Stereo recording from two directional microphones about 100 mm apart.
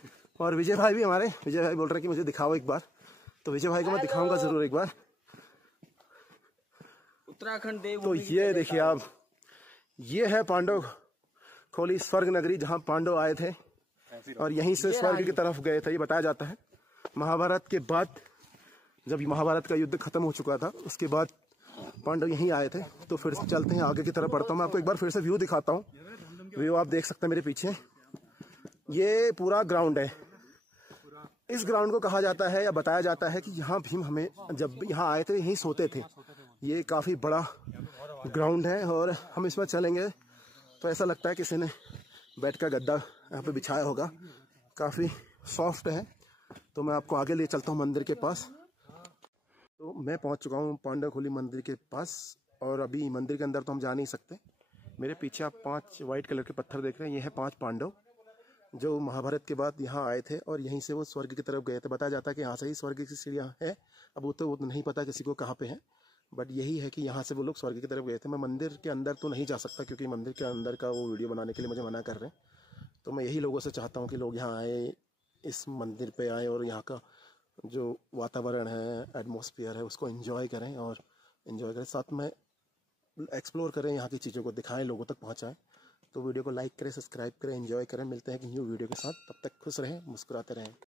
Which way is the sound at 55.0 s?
20° left (ahead or behind).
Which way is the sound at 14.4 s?
25° left (ahead or behind).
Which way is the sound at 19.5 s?
20° left (ahead or behind).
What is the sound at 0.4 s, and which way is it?
A man's voice, 25° left (ahead or behind).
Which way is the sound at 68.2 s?
40° left (ahead or behind).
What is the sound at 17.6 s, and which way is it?
A man's voice, 15° left (ahead or behind).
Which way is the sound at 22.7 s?
30° left (ahead or behind).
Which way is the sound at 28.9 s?
25° left (ahead or behind).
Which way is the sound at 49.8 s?
30° left (ahead or behind).